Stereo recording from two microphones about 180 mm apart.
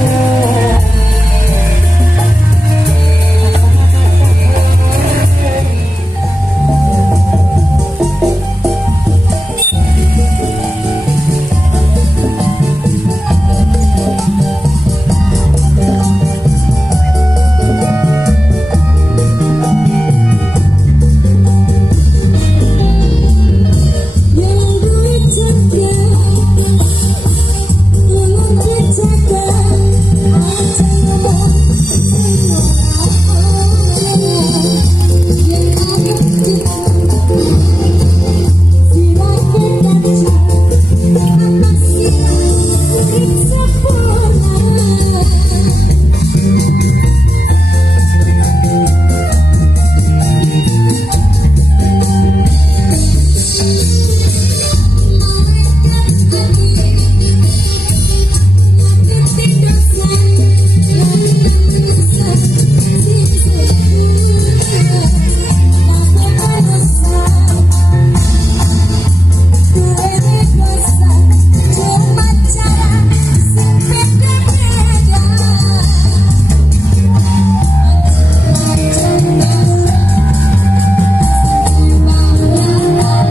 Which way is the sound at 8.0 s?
Centre (ahead or behind).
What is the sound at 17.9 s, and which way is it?
Music, 15° right (ahead or behind).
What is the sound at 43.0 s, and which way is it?
Music, 40° left (ahead or behind).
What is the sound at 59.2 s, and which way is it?
Music, 65° left (ahead or behind).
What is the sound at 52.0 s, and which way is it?
Music, 65° left (ahead or behind).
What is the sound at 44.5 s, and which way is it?
Music, 40° left (ahead or behind).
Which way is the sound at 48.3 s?
65° left (ahead or behind).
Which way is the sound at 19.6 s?
5° left (ahead or behind).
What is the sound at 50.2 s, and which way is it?
Music, 65° left (ahead or behind).